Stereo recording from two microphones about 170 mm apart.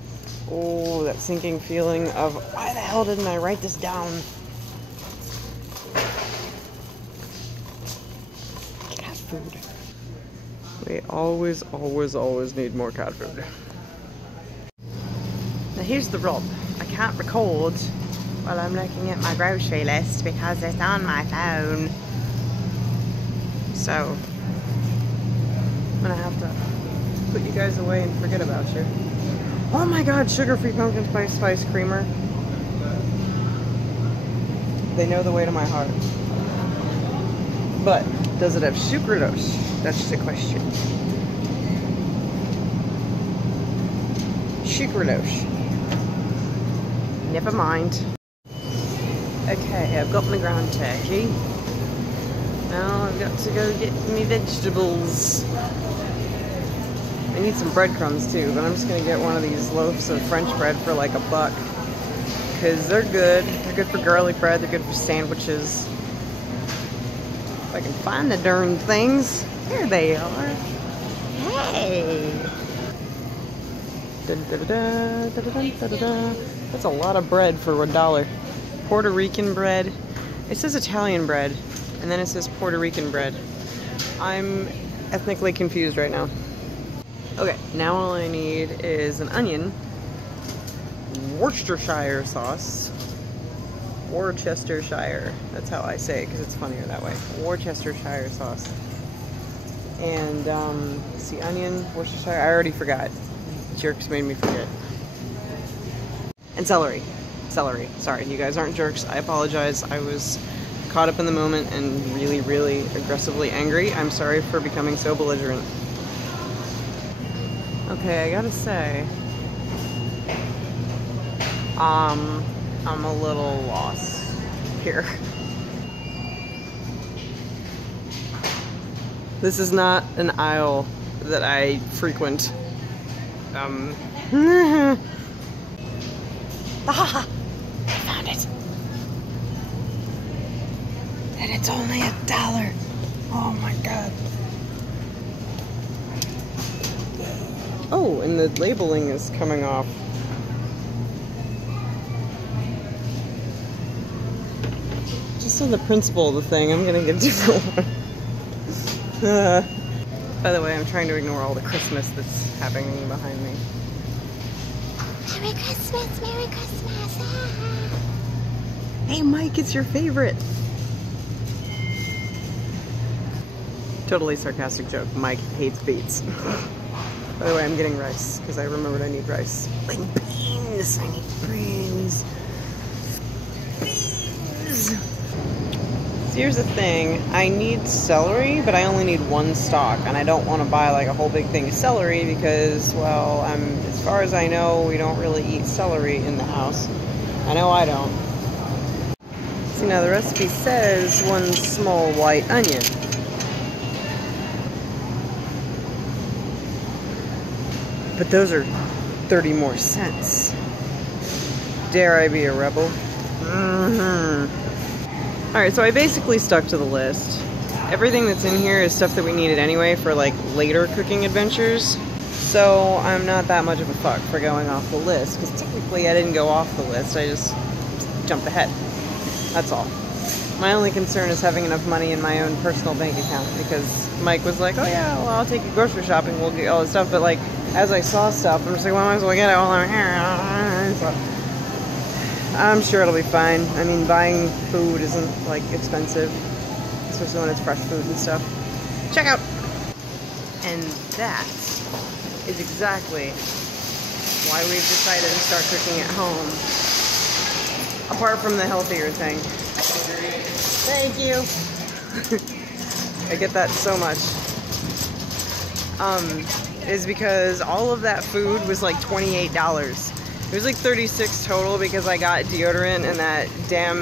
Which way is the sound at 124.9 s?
5° right (ahead or behind).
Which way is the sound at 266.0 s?
10° right (ahead or behind).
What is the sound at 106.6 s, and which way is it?
Speech, 15° right (ahead or behind).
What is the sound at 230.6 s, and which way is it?
Speech, 10° right (ahead or behind).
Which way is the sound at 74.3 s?
20° left (ahead or behind).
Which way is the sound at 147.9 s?
25° right (ahead or behind).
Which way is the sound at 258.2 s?
10° right (ahead or behind).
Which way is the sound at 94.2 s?
10° right (ahead or behind).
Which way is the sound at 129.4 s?
15° right (ahead or behind).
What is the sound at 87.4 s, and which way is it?
Speech, 10° right (ahead or behind).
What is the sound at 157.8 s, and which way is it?
Speech, 10° right (ahead or behind).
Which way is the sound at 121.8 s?
10° right (ahead or behind).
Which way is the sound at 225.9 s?
10° right (ahead or behind).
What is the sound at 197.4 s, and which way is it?
Speech, 5° left (ahead or behind).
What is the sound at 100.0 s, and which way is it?
Speech, 20° right (ahead or behind).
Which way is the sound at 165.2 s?
5° left (ahead or behind).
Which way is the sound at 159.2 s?
15° right (ahead or behind).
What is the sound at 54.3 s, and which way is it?
Speech, 5° right (ahead or behind).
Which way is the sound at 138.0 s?
5° right (ahead or behind).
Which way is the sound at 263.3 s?
10° right (ahead or behind).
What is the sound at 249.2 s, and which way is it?
Speech, 5° right (ahead or behind).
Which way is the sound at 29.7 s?
10° right (ahead or behind).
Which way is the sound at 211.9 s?
10° right (ahead or behind).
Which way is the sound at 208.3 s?
10° right (ahead or behind).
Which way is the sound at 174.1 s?
10° right (ahead or behind).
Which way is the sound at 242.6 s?
10° right (ahead or behind).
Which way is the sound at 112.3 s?
15° right (ahead or behind).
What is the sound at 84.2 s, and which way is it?
Speech, 5° right (ahead or behind).